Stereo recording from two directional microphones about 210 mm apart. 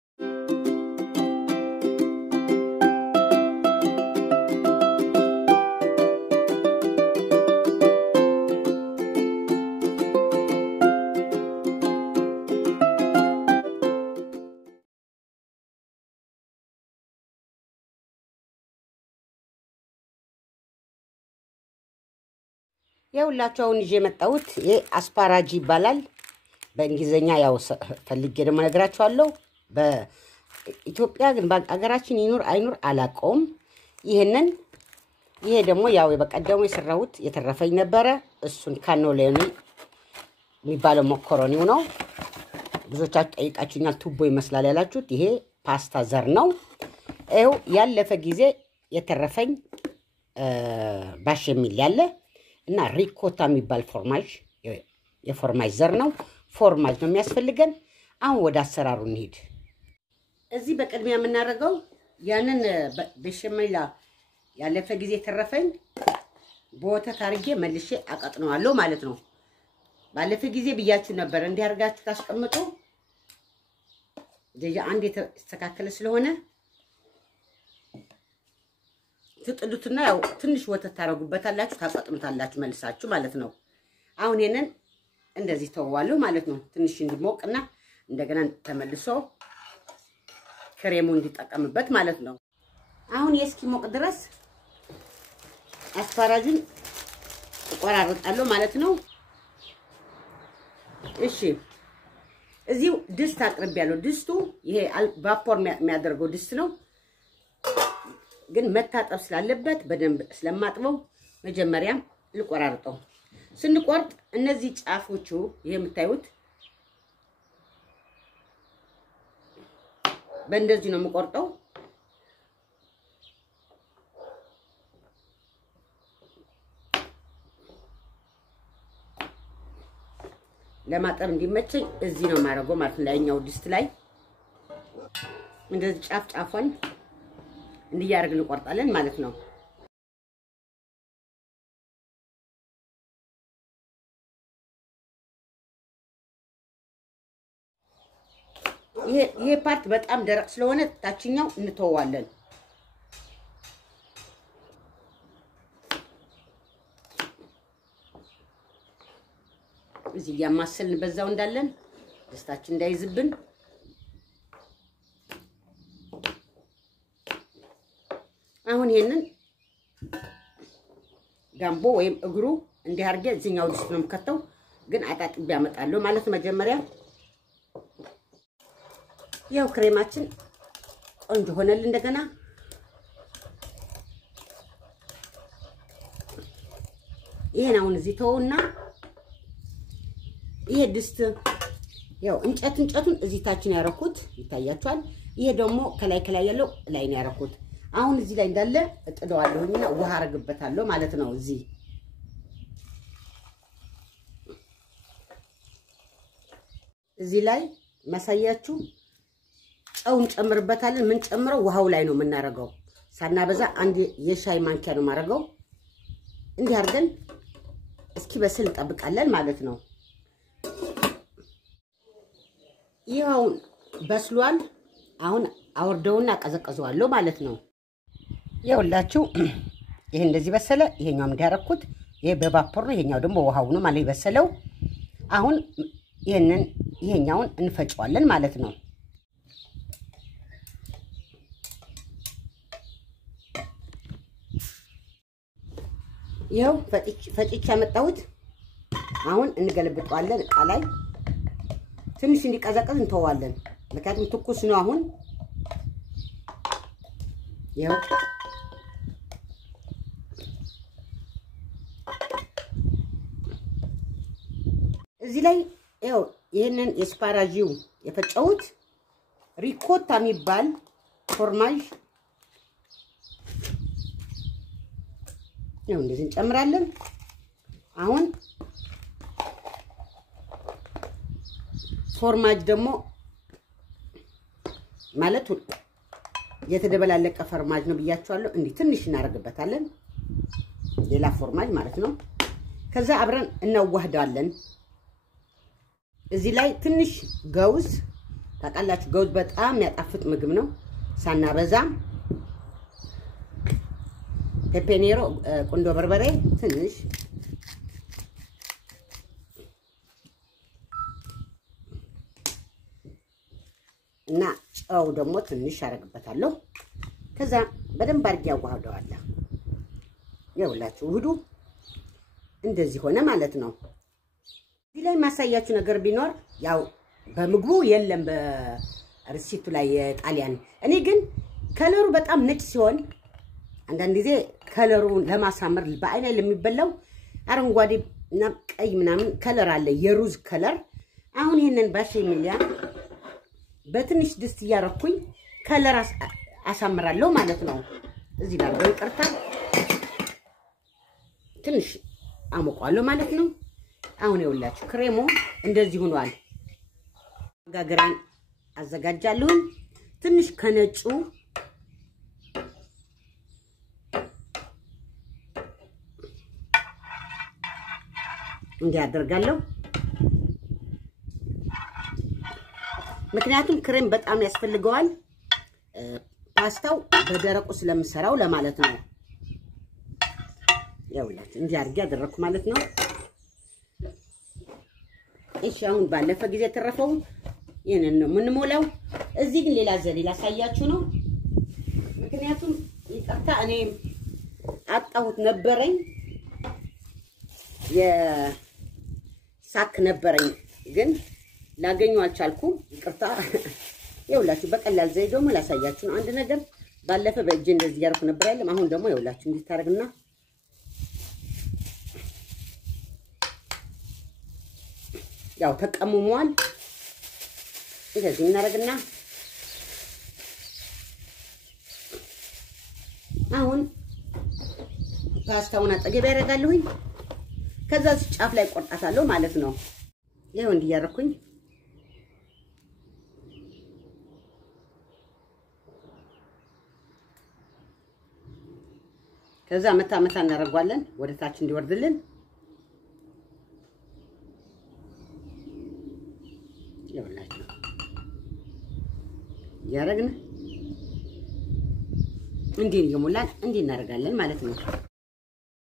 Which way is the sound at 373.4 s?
10° right (ahead or behind).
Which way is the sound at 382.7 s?
30° left (ahead or behind).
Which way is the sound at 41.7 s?
25° left (ahead or behind).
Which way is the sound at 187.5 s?
10° right (ahead or behind).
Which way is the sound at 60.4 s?
5° right (ahead or behind).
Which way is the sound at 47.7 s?
Centre (ahead or behind).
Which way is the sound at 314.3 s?
15° right (ahead or behind).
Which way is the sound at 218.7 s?
15° right (ahead or behind).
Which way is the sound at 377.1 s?
Centre (ahead or behind).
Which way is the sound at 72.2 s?
5° right (ahead or behind).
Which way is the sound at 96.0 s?
Centre (ahead or behind).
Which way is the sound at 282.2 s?
15° right (ahead or behind).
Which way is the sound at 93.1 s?
15° right (ahead or behind).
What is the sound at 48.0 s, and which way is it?
Speech, centre (ahead or behind).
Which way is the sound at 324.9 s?
10° right (ahead or behind).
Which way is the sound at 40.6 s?
Centre (ahead or behind).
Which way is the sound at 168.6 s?
5° right (ahead or behind).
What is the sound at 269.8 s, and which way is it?
Speech, 15° right (ahead or behind).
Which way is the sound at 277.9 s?
15° right (ahead or behind).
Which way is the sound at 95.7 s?
5° right (ahead or behind).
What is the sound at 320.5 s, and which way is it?
Speech, 10° right (ahead or behind).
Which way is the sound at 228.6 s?
Centre (ahead or behind).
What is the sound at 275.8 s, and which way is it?
Speech, 20° right (ahead or behind).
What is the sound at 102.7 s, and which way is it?
Speech, 10° right (ahead or behind).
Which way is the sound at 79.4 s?
Centre (ahead or behind).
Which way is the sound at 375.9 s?
10° right (ahead or behind).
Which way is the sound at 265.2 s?
15° right (ahead or behind).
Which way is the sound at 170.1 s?
5° right (ahead or behind).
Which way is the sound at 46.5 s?
20° left (ahead or behind).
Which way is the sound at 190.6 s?
20° right (ahead or behind).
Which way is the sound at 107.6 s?
20° right (ahead or behind).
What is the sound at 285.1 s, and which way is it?
Speech, 20° right (ahead or behind).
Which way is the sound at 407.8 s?
10° right (ahead or behind).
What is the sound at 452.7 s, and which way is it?
Speech, 5° right (ahead or behind).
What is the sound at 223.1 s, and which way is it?
Speech, 20° right (ahead or behind).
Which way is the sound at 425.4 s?
25° right (ahead or behind).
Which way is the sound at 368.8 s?
10° right (ahead or behind).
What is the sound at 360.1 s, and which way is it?
Speech, 10° right (ahead or behind).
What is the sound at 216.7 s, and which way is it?
Speech, 15° right (ahead or behind).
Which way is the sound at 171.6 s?
5° right (ahead or behind).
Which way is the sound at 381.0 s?
10° right (ahead or behind).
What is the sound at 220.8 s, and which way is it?
Dishes, 15° left (ahead or behind).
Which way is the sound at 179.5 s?
10° right (ahead or behind).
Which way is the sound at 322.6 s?
15° right (ahead or behind).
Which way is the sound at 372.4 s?
5° left (ahead or behind).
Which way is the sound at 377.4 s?
15° right (ahead or behind).